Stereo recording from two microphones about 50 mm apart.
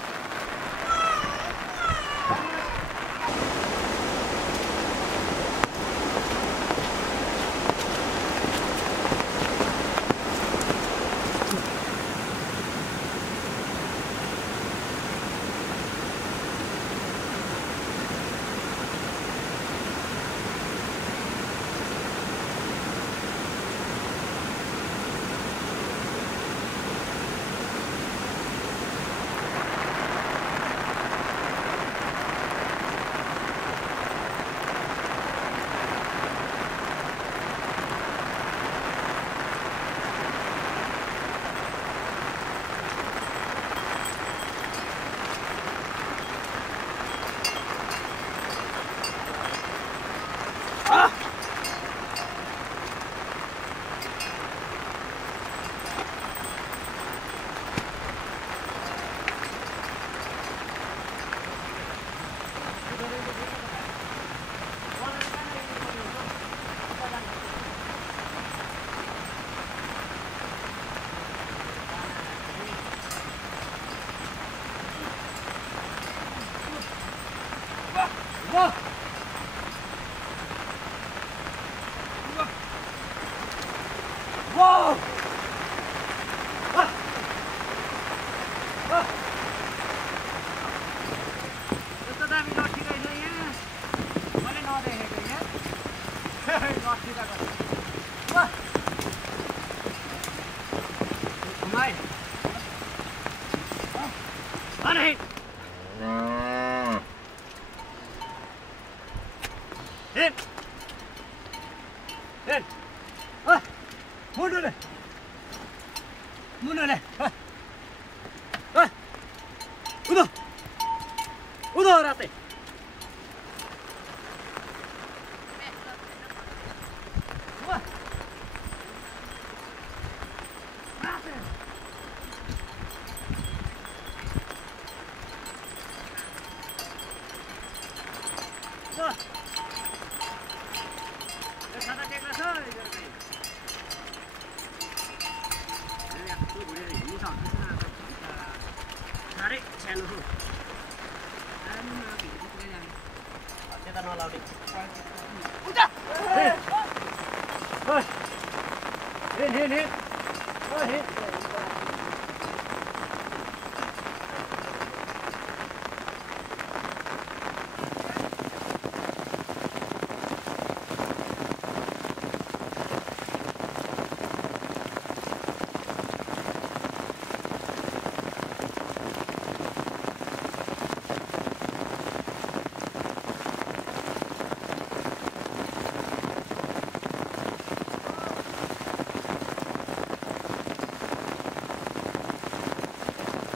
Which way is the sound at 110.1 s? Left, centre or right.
Centre.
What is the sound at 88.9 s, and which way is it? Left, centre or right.
Rain on surface, centre.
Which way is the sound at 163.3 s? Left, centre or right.
Centre.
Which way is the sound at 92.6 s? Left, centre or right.
Centre.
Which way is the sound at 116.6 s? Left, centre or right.
Centre.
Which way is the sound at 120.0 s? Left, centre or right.
Centre.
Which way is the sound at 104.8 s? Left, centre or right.
Left.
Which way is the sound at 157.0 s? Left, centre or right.
Centre.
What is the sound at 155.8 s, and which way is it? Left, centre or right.
Speech, centre.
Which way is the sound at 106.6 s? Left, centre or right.
Centre.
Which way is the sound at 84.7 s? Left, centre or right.
Centre.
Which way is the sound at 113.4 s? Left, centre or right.
Centre.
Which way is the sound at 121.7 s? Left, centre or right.
Centre.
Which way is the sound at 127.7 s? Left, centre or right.
Centre.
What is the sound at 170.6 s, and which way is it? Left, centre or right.
Rain on surface, centre.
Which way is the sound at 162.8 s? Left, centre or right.
Centre.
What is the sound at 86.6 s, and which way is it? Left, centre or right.
Rain, centre.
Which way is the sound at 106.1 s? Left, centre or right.
Right.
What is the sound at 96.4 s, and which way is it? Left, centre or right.
Rain on surface, centre.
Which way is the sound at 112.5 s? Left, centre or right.
Centre.